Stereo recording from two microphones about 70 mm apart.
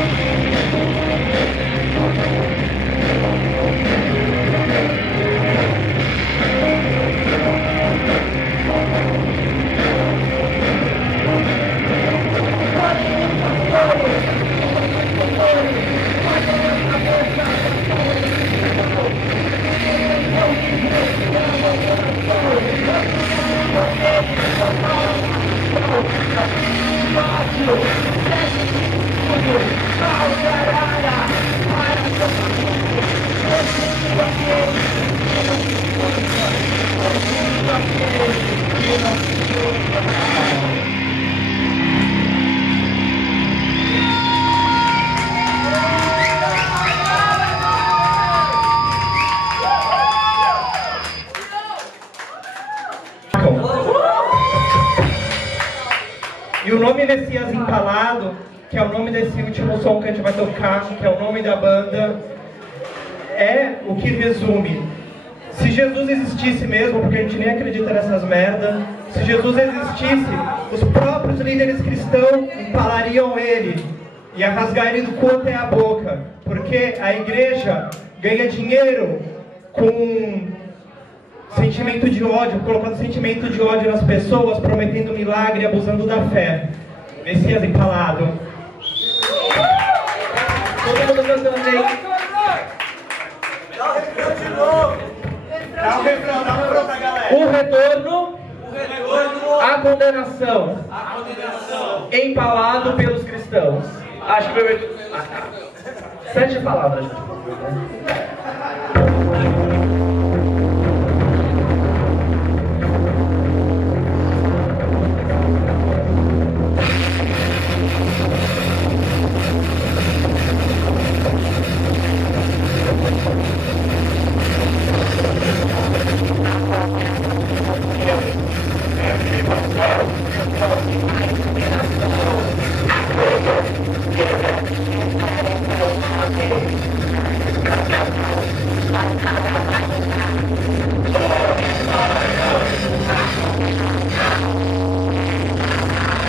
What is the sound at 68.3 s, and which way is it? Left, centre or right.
A man's voice, centre.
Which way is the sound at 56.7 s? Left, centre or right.
Centre.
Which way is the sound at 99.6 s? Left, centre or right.
Left.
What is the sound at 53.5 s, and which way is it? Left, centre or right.
Music, centre.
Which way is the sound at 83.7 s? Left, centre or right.
Left.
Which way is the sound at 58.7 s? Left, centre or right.
Centre.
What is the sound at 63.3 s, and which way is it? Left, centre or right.
A man's voice, centre.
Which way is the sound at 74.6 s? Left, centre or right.
Left.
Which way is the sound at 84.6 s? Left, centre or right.
Centre.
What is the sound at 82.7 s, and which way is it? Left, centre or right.
A man's voice, left.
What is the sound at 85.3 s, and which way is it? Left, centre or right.
A man's voice, left.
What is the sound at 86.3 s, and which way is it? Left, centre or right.
A man's voice, centre.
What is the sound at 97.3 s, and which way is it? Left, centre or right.
A man's voice, centre.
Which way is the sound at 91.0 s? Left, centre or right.
Centre.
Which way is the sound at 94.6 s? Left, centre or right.
Centre.